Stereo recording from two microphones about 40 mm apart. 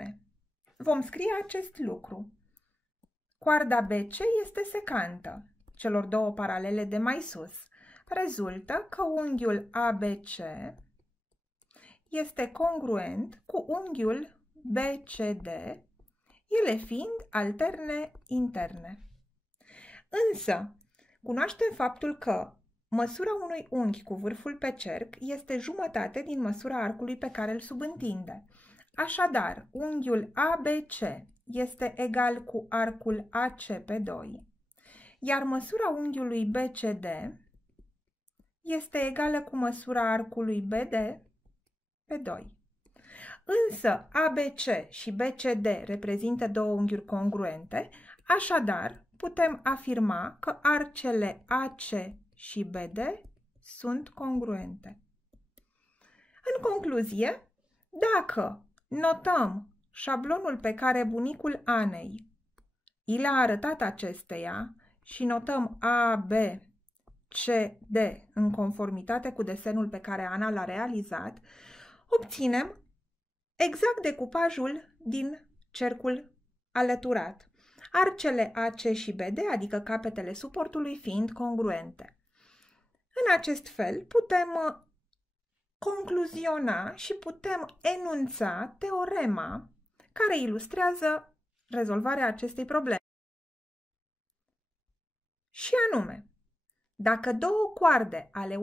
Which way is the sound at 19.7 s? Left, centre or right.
Left.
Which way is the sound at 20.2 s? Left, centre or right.
Centre.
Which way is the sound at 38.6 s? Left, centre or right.
Left.